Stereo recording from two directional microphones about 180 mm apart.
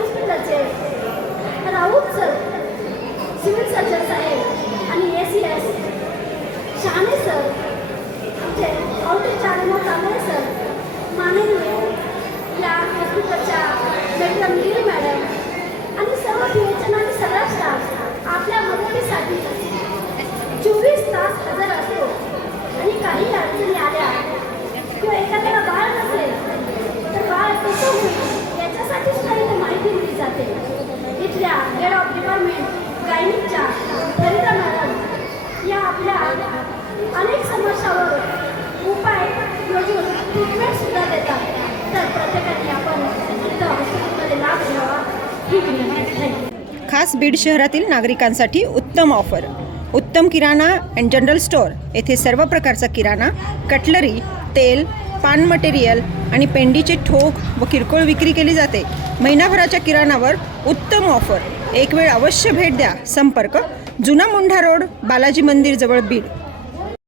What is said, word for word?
Raut sir, civil surgeon साहेब आणि ए C S शाने sir, आमचे आउटरीच आरएमओ कांबळे सर, माननीय या हॉस्पिटलच्या मॅडम गिरी मॅडम आणि सर्व पीएचएन आणि सगळा स्टाफ आपल्या मदतीसाठी चोवीस तास हजर असतो. आणि काही अडचणी आल्या किंवा एखाद्याला बाळ नसेल तर बाळ कसं होईल याच्यासाठीच काही माहिती दिली जाते. इथल्या head of department गायनिकच्या Farida madam या आपल्या अनेक समस्यावर उपाय योजून ट्रीटमेंट सुद्धा देतात. तर प्रत्येकाने आपण इथं हॉस्पिटलमध्ये लाभ घ्यावा ही विनंती. खास बीड शहरातील नागरिकांसाठी उत्तम ऑफर. उत्तम किराणा अँड जनरल स्टोअर येथे सर्व प्रकारचा किराणा, कटलरी, तेल, पान मटेरियल आणि पेंडीचे ठोक व किरकोळ विक्री केली जाते. महिनाभराच्या किराणावर उत्तम ऑफर. एक वेळ अवश्य भेट द्या. संपर्क जुना मुंढा रोड, बालाजी मंदिर जवळ, बीड.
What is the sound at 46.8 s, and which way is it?
A woman's voice, 45° right (ahead or behind).